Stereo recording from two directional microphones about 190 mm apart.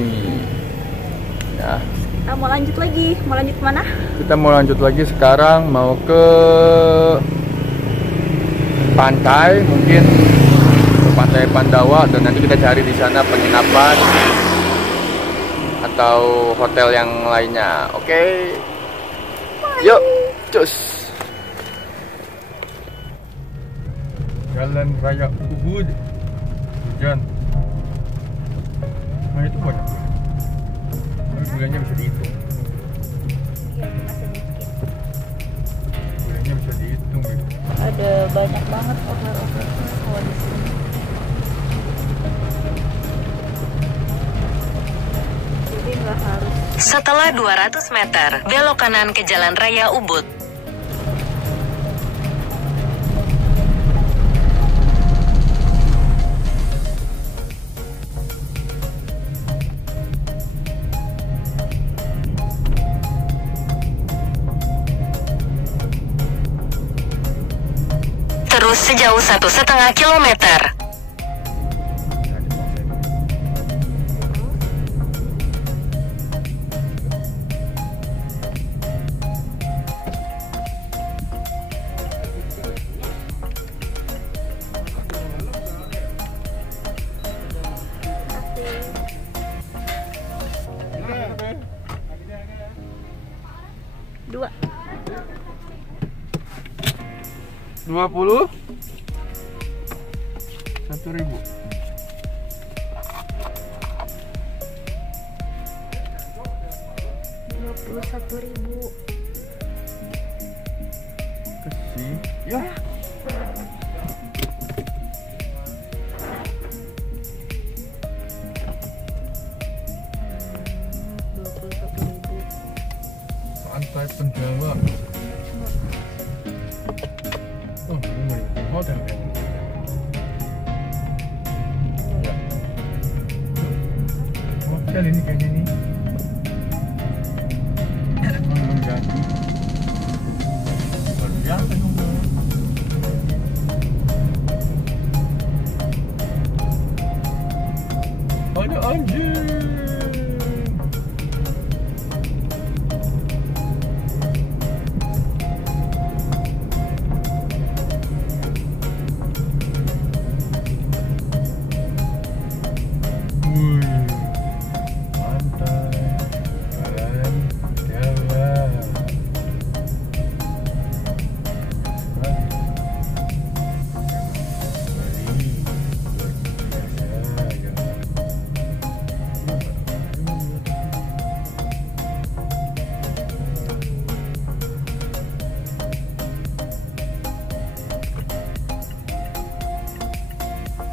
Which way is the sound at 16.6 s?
5° left (ahead or behind).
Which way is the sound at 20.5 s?
5° left (ahead or behind).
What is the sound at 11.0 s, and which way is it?
Speech, 10° left (ahead or behind).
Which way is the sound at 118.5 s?
Centre (ahead or behind).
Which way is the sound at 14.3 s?
20° left (ahead or behind).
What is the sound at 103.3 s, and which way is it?
Music, centre (ahead or behind).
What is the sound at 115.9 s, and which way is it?
Music, centre (ahead or behind).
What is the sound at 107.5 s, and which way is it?
Speech, centre (ahead or behind).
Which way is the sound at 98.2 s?
20° left (ahead or behind).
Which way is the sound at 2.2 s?
15° right (ahead or behind).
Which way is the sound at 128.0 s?
Centre (ahead or behind).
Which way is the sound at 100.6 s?
Centre (ahead or behind).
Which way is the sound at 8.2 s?
45° right (ahead or behind).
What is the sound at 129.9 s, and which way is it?
Music, centre (ahead or behind).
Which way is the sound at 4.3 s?
10° left (ahead or behind).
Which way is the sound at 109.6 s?
Centre (ahead or behind).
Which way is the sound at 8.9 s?
5° left (ahead or behind).